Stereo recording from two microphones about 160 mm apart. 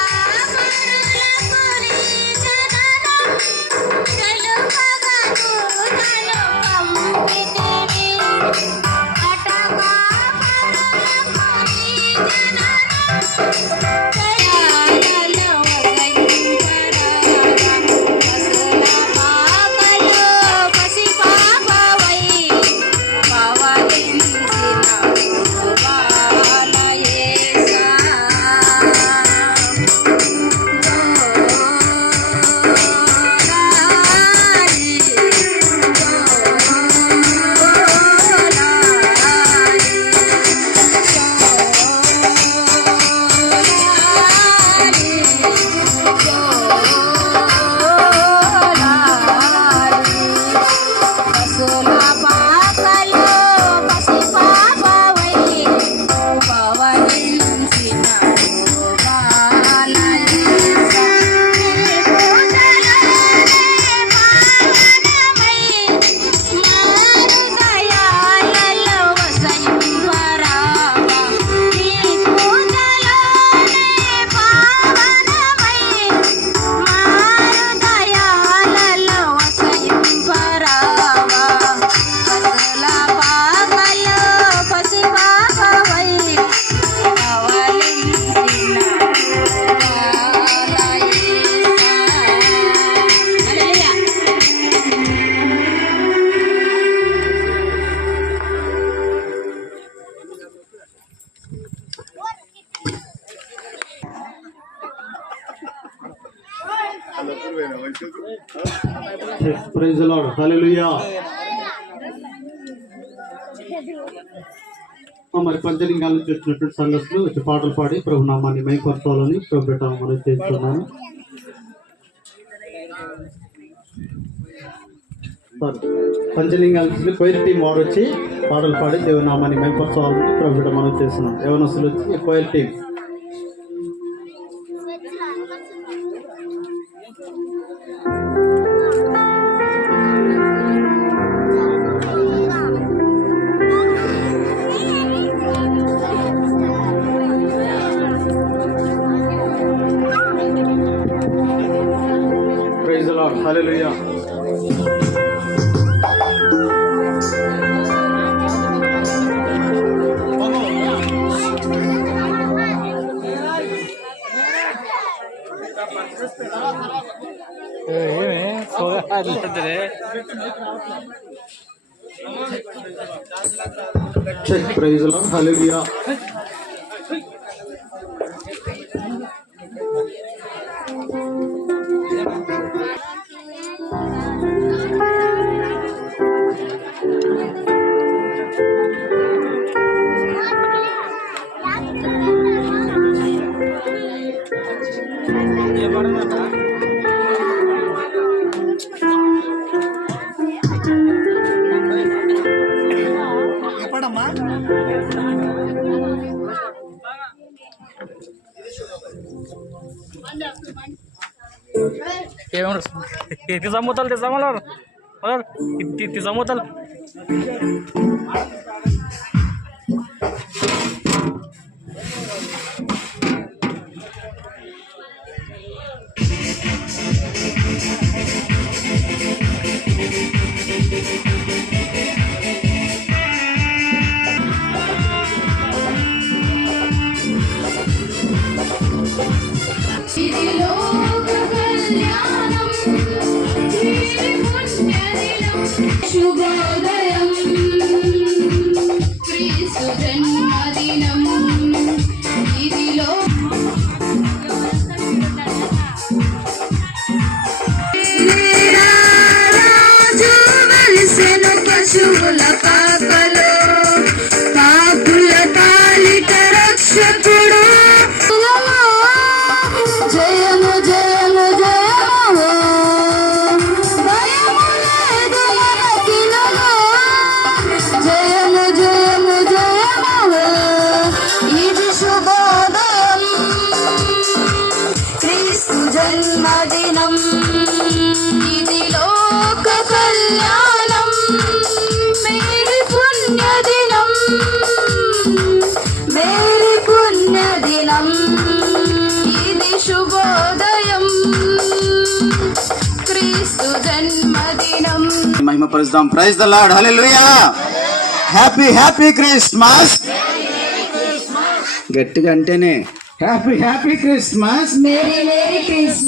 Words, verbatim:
Yes, praise the Lord. Hallelujah. మరి పంచలింగాల నుంచి వచ్చినటువంటి సంఘస్థులు వచ్చి పాటలు పాడి ప్రభు నామాన్ని మైపరచాలని ప్రభు పెట్టాలని మనం చేస్తున్నాను. పంచలింగాల నుంచి కోయిర్ టీం వారు వచ్చి పాటలు పాడి దేవుని నామాన్ని మైపరచాలని ప్రభు పెట్ట మనం చేస్తున్నాం. యవనస్తులు వచ్చి coir team Hallelujah. Hey, hey, so praise lord, హల్లెలూయా. तिचा मोताल त्याचा मला तिचा मोताल శుభోదయం క్రీస్తు జన్మదినం ఇదిలో రాజు వెలిసెను పశువుల పాకలో పాపుల పాలిట రక్షకుడు జయము జయము జయము జన్మదినం ఇది లోక కళ్యాణం మేరీ పుణ్యదినం మేరీ పుణ్యదినం ఇది శుభోదయం క్రీస్తు జన్మదినం మహిమపరుస్తాం. Praise the lord, hallelujah. Happy happy Christmas. గట్టిగా అంటేనే happy happy Christmas, Mary merry Christmas.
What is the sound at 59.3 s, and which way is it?
Music, 55° right (ahead or behind).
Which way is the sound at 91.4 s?
40° right (ahead or behind).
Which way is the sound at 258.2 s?
70° right (ahead or behind).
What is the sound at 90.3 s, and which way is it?
Music, 25° right (ahead or behind).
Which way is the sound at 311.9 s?
60° left (ahead or behind).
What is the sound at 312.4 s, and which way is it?
Speech, 45° left (ahead or behind).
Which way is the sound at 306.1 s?
30° left (ahead or behind).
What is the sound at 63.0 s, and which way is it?
Music, 55° right (ahead or behind).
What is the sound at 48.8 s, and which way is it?
Music, 25° right (ahead or behind).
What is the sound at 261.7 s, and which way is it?
Music, 75° right (ahead or behind).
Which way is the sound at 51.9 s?
25° right (ahead or behind).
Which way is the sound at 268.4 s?
5° right (ahead or behind).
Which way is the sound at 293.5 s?
Centre (ahead or behind).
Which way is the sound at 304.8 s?
15° left (ahead or behind).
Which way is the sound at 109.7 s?
65° left (ahead or behind).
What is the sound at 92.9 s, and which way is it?
Music, 35° right (ahead or behind).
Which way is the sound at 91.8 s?
90° right.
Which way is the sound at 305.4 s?
25° left (ahead or behind).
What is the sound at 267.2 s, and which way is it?
Music, 70° right (ahead or behind).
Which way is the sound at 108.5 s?
60° left (ahead or behind).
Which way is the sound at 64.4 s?
45° right (ahead or behind).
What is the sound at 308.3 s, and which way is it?
Speech, 25° left (ahead or behind).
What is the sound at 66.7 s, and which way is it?
Music, 30° right (ahead or behind).